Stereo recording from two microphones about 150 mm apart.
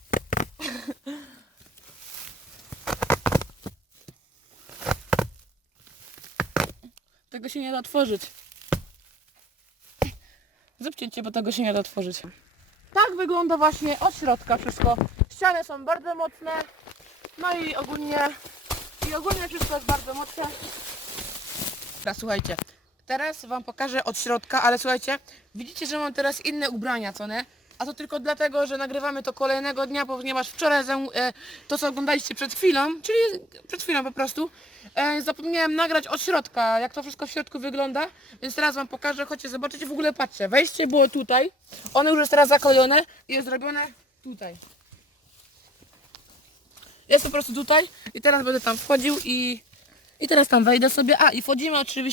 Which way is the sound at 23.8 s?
10° left (ahead or behind).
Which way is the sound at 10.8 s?
50° right (ahead or behind).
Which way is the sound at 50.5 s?
90° left.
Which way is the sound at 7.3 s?
55° right (ahead or behind).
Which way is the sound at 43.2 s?
90° left.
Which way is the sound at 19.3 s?
10° left (ahead or behind).